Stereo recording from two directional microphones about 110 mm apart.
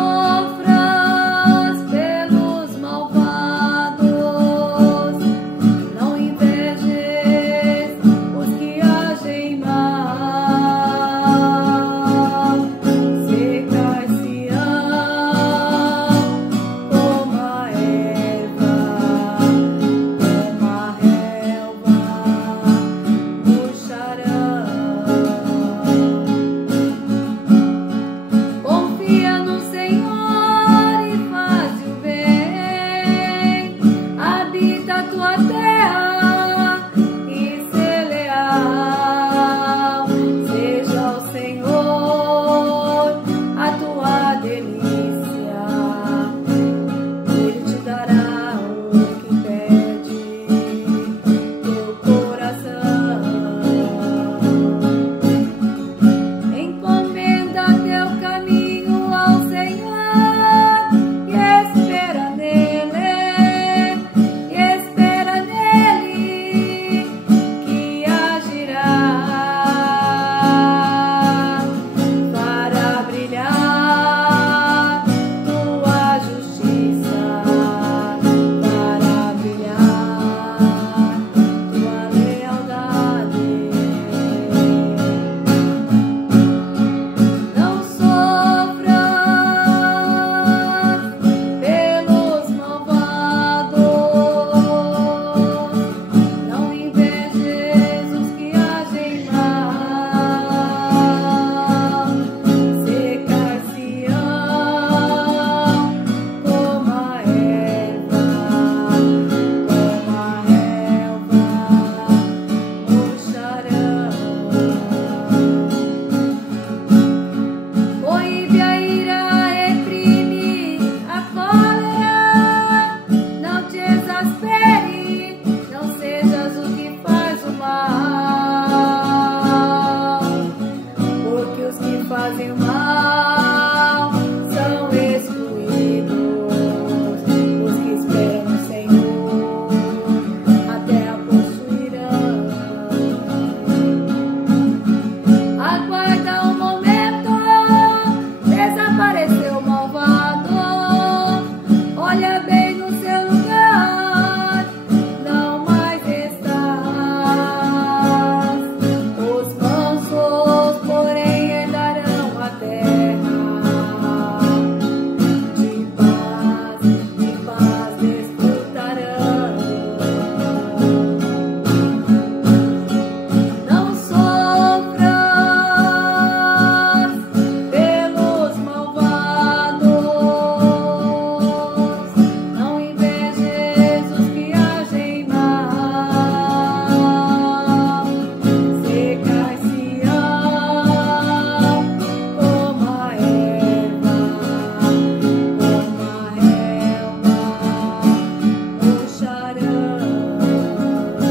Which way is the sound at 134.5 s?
15° right (ahead or behind).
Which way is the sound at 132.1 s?
15° right (ahead or behind).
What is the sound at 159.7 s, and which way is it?
Music, 15° right (ahead or behind).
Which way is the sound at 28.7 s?
10° right (ahead or behind).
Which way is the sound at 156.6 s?
15° right (ahead or behind).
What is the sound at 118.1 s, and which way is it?
Music, 15° right (ahead or behind).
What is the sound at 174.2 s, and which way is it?
Music, 10° right (ahead or behind).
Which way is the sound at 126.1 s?
15° right (ahead or behind).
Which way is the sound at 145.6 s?
15° right (ahead or behind).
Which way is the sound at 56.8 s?
10° right (ahead or behind).